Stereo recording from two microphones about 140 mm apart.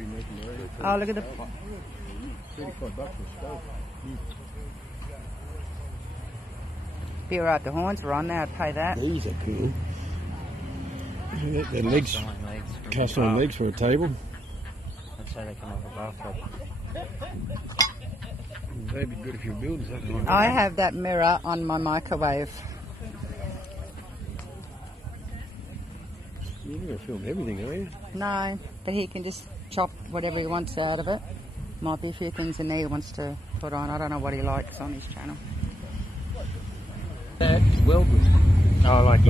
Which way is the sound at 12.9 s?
60° right (ahead or behind).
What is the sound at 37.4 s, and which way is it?
Vehicle, 40° left (ahead or behind).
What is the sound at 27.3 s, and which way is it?
Speech, 15° right (ahead or behind).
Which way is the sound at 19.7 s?
5° right (ahead or behind).